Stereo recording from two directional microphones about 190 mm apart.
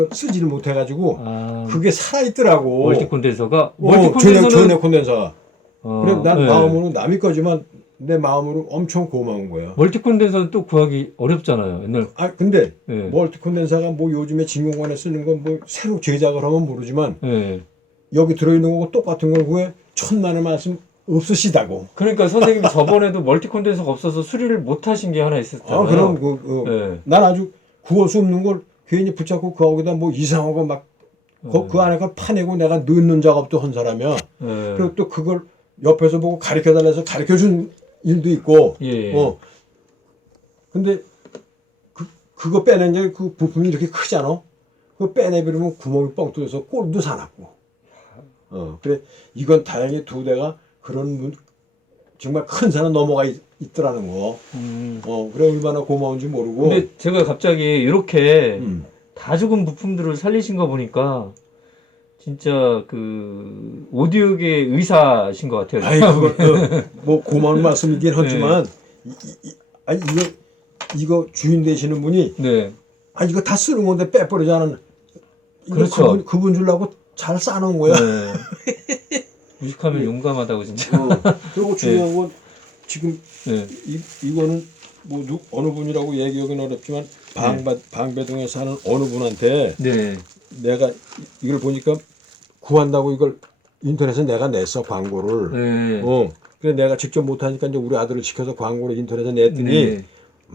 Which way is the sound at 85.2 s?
35° right (ahead or behind).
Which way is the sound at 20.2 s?
35° right (ahead or behind).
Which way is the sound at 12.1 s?
40° right (ahead or behind).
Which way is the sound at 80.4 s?
30° left (ahead or behind).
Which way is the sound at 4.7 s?
40° right (ahead or behind).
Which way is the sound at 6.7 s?
40° right (ahead or behind).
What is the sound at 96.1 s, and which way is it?
Speech, 30° right (ahead or behind).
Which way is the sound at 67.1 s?
35° right (ahead or behind).